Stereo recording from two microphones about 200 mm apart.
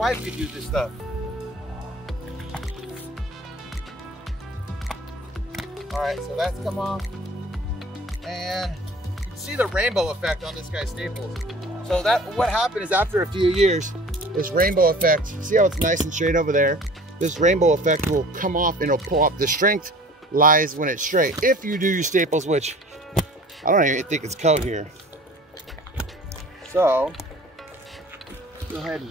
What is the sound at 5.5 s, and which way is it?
Speech, centre (ahead or behind).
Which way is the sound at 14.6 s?
45° right (ahead or behind).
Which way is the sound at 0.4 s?
Centre (ahead or behind).